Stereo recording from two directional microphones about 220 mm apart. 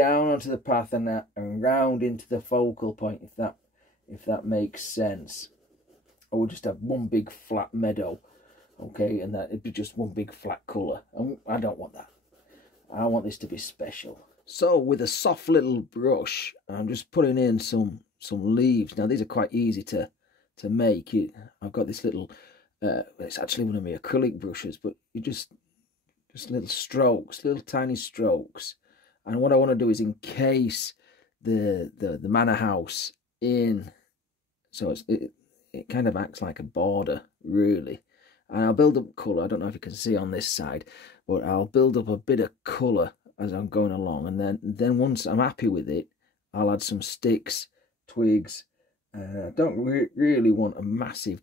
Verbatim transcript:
down onto the path and that, and round into the focal point, if that if that makes sense. Or we'll just have one big flat meadow, okay, and that it'd be just one big flat colour. And I don't want that. I want this to be special. So with a soft little brush, I'm just putting in some some leaves. Now these are quite easy to to make. It, I've got this little. Uh, it's actually one of my acrylic brushes, but you just just little strokes, little tiny strokes. And what I want to do is encase the the the manor house in, so it's, it it kind of acts like a border, really. And I'll build up colour. I don't know if you can see on this side, but I'll build up a bit of colour as I'm going along, and then then once I'm happy with it, I'll add some sticks, twigs. Uh, I don't re really want a massive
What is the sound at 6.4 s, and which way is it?
Speech, 35° left (ahead or behind).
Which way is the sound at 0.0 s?
40° left (ahead or behind).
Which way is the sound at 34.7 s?
45° left (ahead or behind).